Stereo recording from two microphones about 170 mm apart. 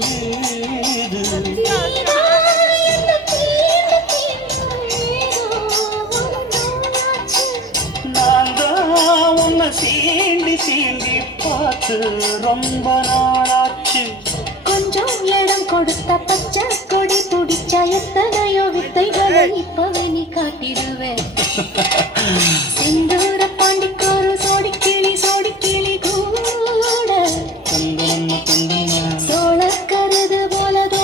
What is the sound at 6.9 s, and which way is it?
Music, 20° left (ahead or behind).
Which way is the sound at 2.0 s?
20° left (ahead or behind).